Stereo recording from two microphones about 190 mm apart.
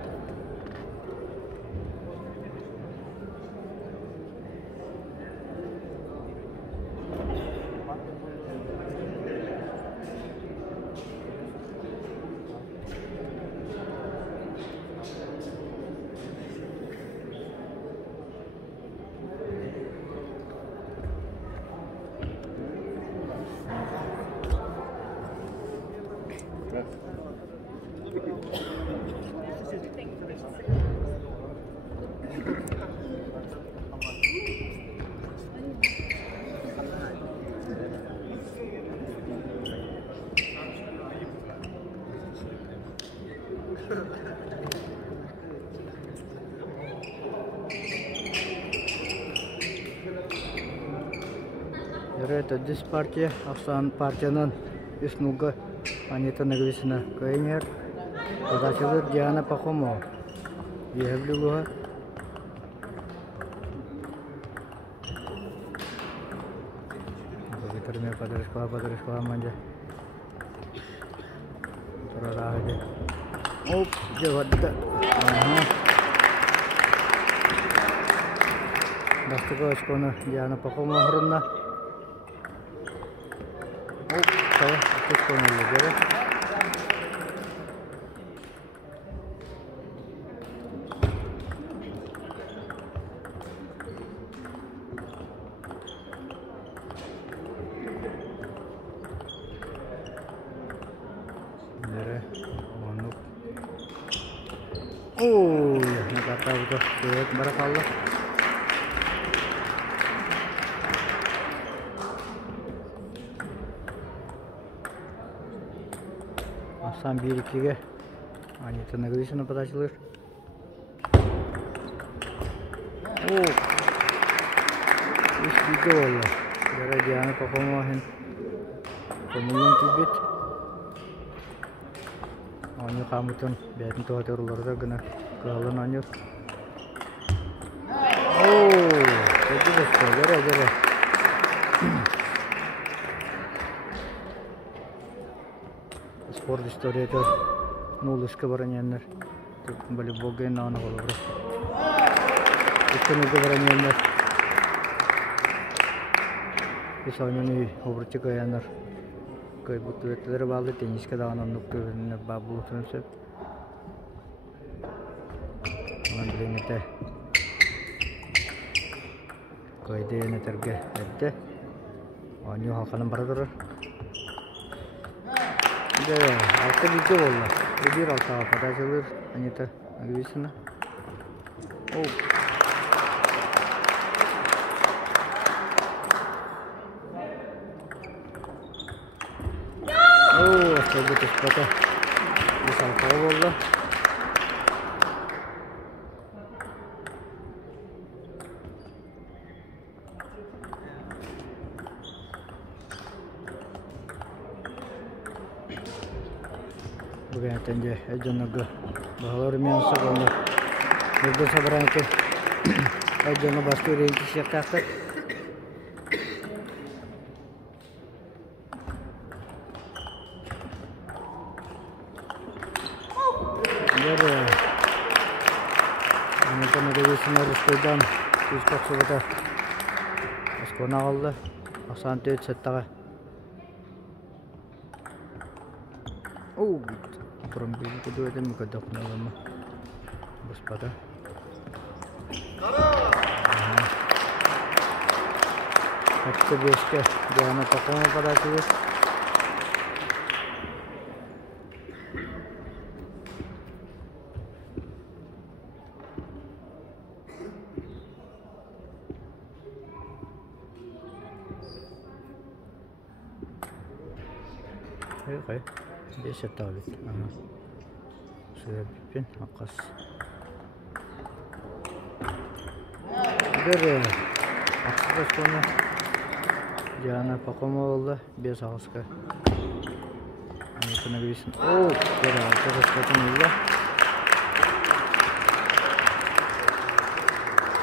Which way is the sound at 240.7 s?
5° left (ahead or behind).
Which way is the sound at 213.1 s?
45° left (ahead or behind).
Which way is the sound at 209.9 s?
45° right (ahead or behind).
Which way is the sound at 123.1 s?
40° right (ahead or behind).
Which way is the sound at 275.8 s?
50° right (ahead or behind).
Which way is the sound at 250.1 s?
55° left (ahead or behind).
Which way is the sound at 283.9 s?
55° left (ahead or behind).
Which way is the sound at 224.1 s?
55° left (ahead or behind).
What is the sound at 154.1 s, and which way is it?
Applause, 50° right (ahead or behind).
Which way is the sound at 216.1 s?
60° left (ahead or behind).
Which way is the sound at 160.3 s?
Centre (ahead or behind).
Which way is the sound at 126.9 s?
45° right (ahead or behind).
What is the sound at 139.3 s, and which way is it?
Applause, 35° left (ahead or behind).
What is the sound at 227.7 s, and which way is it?
Speech, 55° left (ahead or behind).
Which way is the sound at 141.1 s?
60° left (ahead or behind).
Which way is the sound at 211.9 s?
45° right (ahead or behind).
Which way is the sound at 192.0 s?
50° left (ahead or behind).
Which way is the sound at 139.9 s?
60° left (ahead or behind).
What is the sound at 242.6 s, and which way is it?
Applause, 60° left (ahead or behind).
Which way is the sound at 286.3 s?
60° left (ahead or behind).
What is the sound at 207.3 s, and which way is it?
Speech, centre (ahead or behind).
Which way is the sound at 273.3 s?
60° left (ahead or behind).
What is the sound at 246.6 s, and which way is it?
Speech, 60° left (ahead or behind).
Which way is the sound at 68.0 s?
5° left (ahead or behind).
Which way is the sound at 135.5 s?
5° left (ahead or behind).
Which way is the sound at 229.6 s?
45° right (ahead or behind).